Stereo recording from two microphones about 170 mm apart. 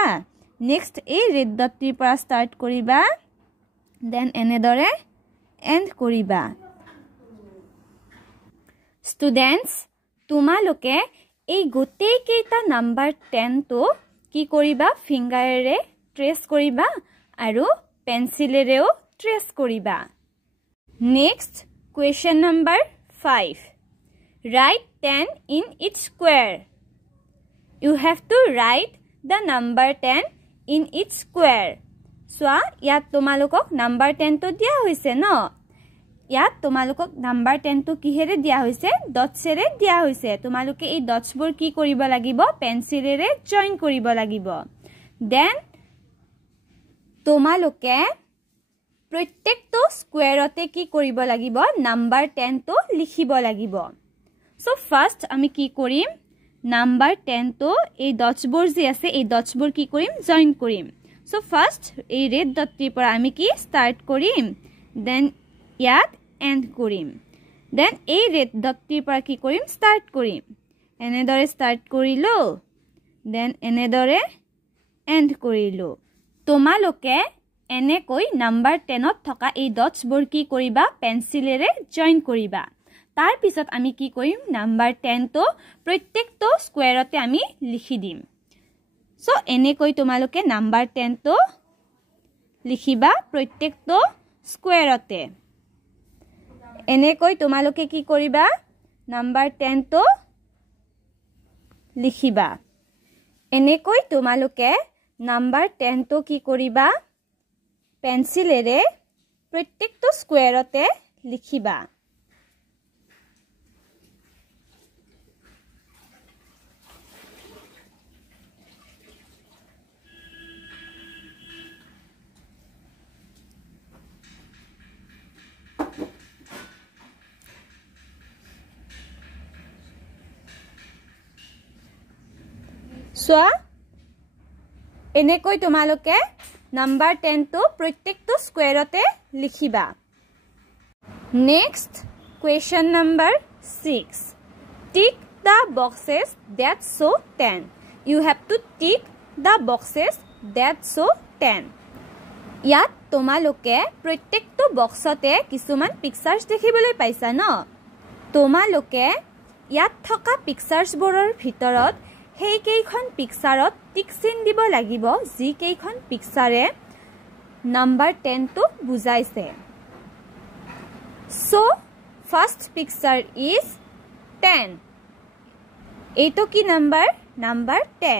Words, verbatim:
next এই red ডটটিৰ পৰা start কৰিবা দেন এনেদৰে এণ্ড কৰিবা ষ্টুডেণ্টছ তোমালোকে এই গোটেই কেইটা নাম্বাৰ টেন তো কি কৰিবা ফিংগাৰেৰে ট্ৰেস কৰিবা আৰু পেন্সিলেৰেও ট্ৰেস কৰিবা next question number five write ten in each square you have to write the number ten in each square so ইয়াত তোমালোকক number ten তো দিয়া হৈছে ন ইয়াত তোমালোকক number ten তো কিহেৰে দিয়া হৈছে ডটছেৰে দিয়া হৈছে তোমালোকে এই ডটছবোৰ কি কৰিব লাগিব পেন্সিলেৰে জয়েন কৰিব লাগিব দেন তোমালোকে প্ৰত্যেকটো স্কয়াৰতে কি কৰিব লাগিব নাম্বাৰ ten তো লিখিব লাগিব সো ফাৰ্স্ট আমি কি কৰিম নাম্বাৰ ten তো এই ডটছবোৰ যে আছে এই ডটছবোৰ কি কৰিম জয়েন কৰিম সো ফাৰ্স্ট এই ৰেড ডটটিৰ পৰা আমি কি ষ্টাৰ্ট কৰিম দেন ইয়াত এণ্ড কৰিম দেন এই ৰেড ডটটিৰ পৰা কি কৰিম ষ্টাৰ্ট কৰিম এনেদৰে ষ্টাৰ্ট কৰিলো দেন এনেদৰে এণ্ড কৰিলো তোমালোকে এনেকৈ নাম্বাৰ ten ত থকা এই ডটছবোৰ কি কৰিবা পেন্সিলেৰে জয়েন কৰিবা তাৰ পিছত আমি কি কৰিম নাম্বাৰ ten তো প্ৰত্যেকটো স্কয়াৰতে আমি লিখি দিম সো এনেকৈ তোমালোকে নাম্বাৰ ten তো লিখিবা প্ৰত্যেকটো স্কয়াৰতে এনেকৈ তোমালোকে কি কৰিবা নাম্বাৰ ten তো লিখিবা এনেকৈ তোমালোকে নাম্বাৰ ten তো কি কৰিবা পেন্সিলেৰে প্ৰত্যেকটো স্কয়াৰতে লিখিবা সোয়া এনেকৈ তোমালোকে নাম্বাৰ ten তো প্ৰত্যেকটো স্কয়াৰতে লিখিবা next question number six tick the boxes that show ten you have to tick the boxes that show ten ইয়াত তোমালোকে প্ৰত্যেকটো বক্সতে কিছুমান পিকচাৰ্ছ দেখিবলৈ পাইছা ন তোমালোকে ইয়াত থকা পিকচাৰ্ছবোৰৰ ভিতৰত হেই কেইখন পিকচাৰত টিক চিন দিব লাগিব যি কেইখন পিকচাৰে নাম্বাৰ ten তো বুজাইছে so first picture is ten এইটো কি নাম্বাৰ নাম্বাৰ ten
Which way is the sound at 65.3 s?
10° right (ahead or behind).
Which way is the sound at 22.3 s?
10° right (ahead or behind).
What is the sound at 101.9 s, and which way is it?
A woman's voice, 15° right (ahead or behind).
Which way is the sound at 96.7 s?
15° right (ahead or behind).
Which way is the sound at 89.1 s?
Centre (ahead or behind).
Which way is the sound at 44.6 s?
10° right (ahead or behind).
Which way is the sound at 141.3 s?
15° right (ahead or behind).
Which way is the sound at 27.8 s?
10° right (ahead or behind).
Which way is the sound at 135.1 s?
20° right (ahead or behind).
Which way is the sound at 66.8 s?
10° right (ahead or behind).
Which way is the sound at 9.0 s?
10° right (ahead or behind).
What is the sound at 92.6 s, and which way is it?
Speech, 5° right (ahead or behind).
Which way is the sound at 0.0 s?
10° right (ahead or behind).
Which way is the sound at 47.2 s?
15° right (ahead or behind).